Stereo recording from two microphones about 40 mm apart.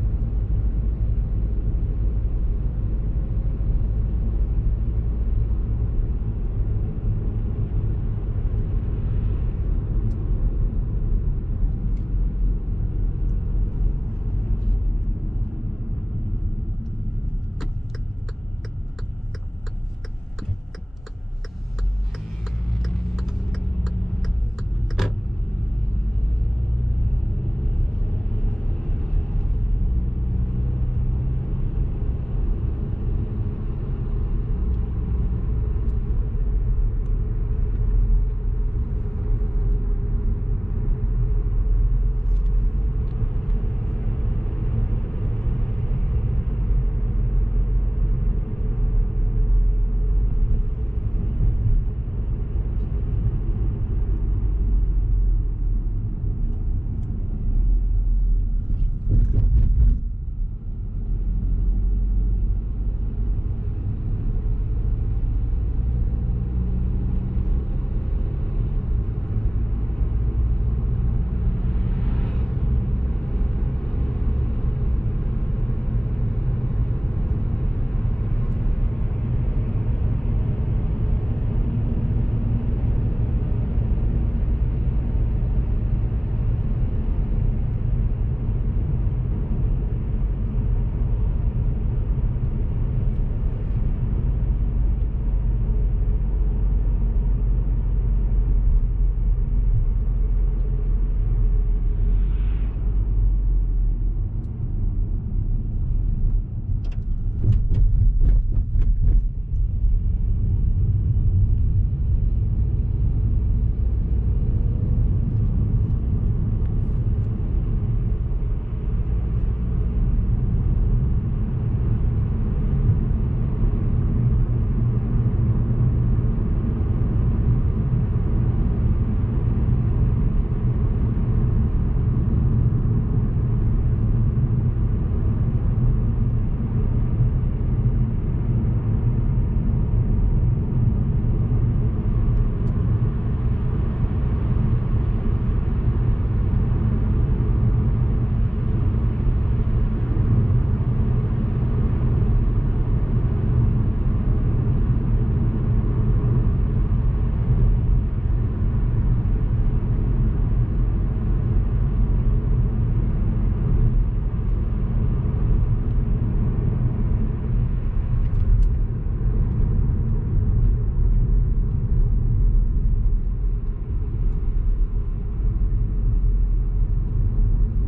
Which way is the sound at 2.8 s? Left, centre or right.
Centre.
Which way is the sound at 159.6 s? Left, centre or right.
Left.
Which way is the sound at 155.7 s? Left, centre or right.
Left.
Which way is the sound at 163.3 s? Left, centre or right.
Centre.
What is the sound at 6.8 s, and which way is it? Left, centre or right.
Vehicle, centre.